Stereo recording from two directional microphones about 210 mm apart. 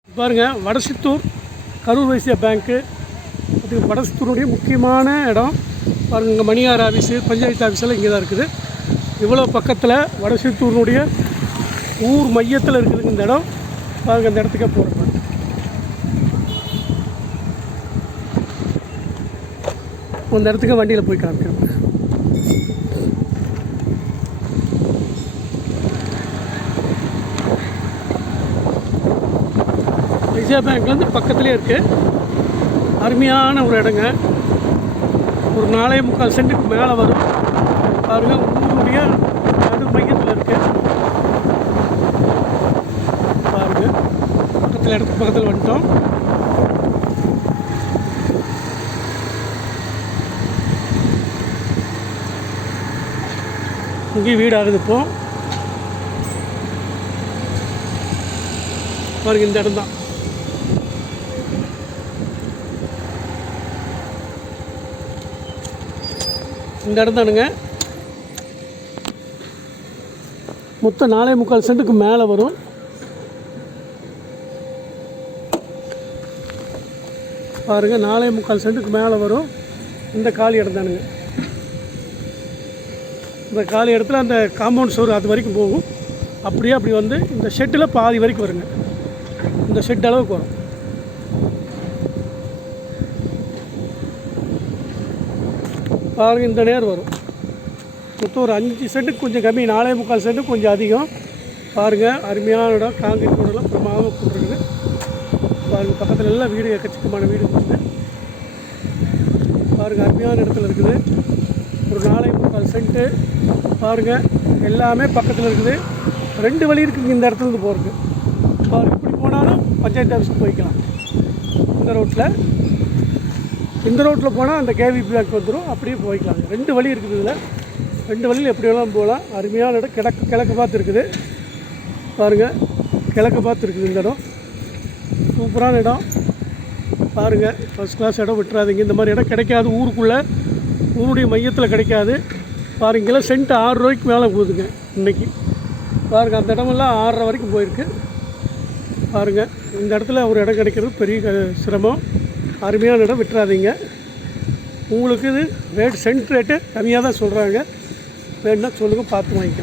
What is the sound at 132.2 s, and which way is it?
Speech, 10° right (ahead or behind).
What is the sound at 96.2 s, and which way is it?
Speech, 5° left (ahead or behind).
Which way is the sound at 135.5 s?
15° right (ahead or behind).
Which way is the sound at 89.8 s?
5° left (ahead or behind).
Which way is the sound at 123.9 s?
15° right (ahead or behind).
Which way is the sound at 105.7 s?
Centre (ahead or behind).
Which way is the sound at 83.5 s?
5° right (ahead or behind).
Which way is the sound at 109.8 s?
10° right (ahead or behind).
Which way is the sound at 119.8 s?
Centre (ahead or behind).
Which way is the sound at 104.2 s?
20° right (ahead or behind).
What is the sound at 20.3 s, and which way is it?
Speech, 15° right (ahead or behind).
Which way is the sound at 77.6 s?
15° right (ahead or behind).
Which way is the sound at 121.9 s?
5° right (ahead or behind).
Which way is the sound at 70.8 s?
20° right (ahead or behind).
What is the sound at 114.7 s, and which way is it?
Speech, 10° right (ahead or behind).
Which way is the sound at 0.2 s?
5° left (ahead or behind).